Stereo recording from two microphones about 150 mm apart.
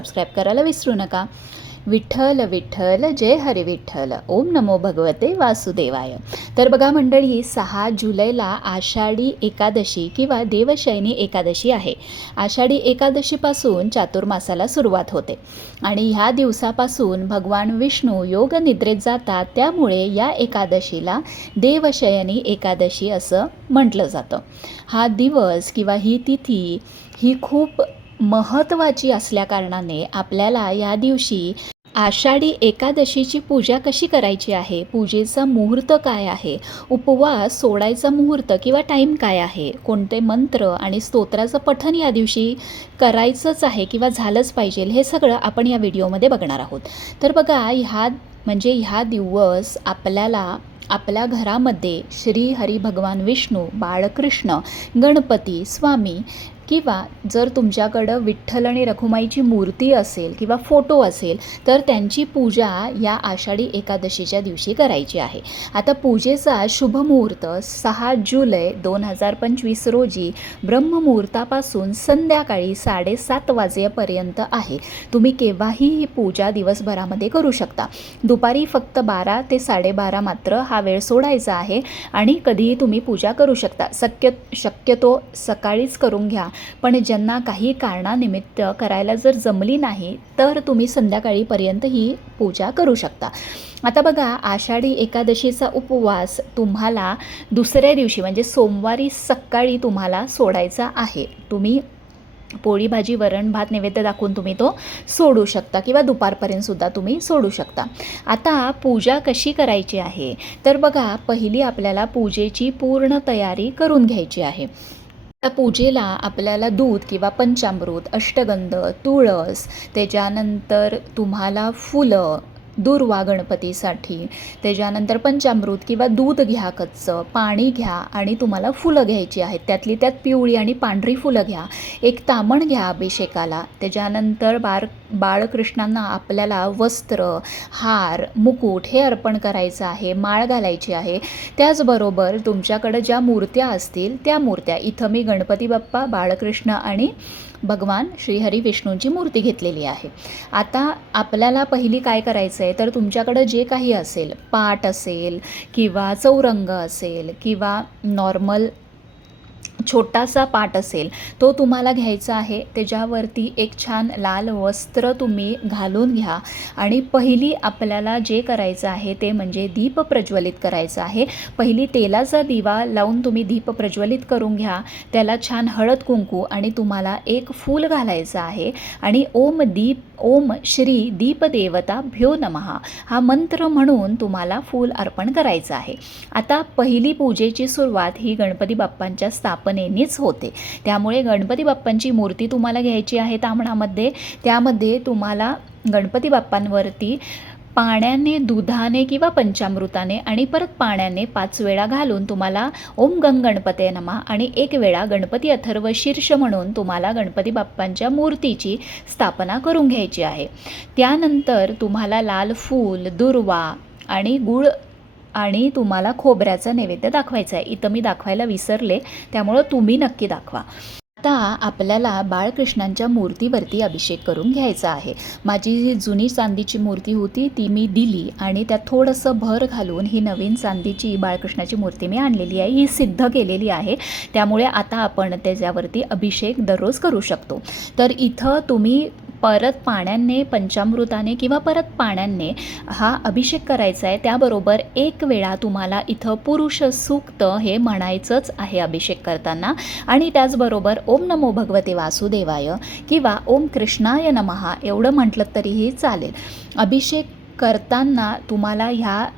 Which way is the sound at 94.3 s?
20° right (ahead or behind).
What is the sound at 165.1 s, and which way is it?
A woman's voice, 15° right (ahead or behind).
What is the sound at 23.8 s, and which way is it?
Speech, 30° right (ahead or behind).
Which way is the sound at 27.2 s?
20° right (ahead or behind).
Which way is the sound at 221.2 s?
30° right (ahead or behind).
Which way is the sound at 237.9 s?
25° right (ahead or behind).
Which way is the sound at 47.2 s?
30° right (ahead or behind).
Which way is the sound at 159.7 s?
15° right (ahead or behind).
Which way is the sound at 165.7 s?
30° right (ahead or behind).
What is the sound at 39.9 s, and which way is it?
Speech, 30° right (ahead or behind).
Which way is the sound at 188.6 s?
15° right (ahead or behind).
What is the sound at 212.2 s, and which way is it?
A woman's voice, 10° right (ahead or behind).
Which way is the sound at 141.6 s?
25° right (ahead or behind).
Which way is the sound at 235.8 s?
15° right (ahead or behind).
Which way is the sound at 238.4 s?
15° right (ahead or behind).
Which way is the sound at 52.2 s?
20° right (ahead or behind).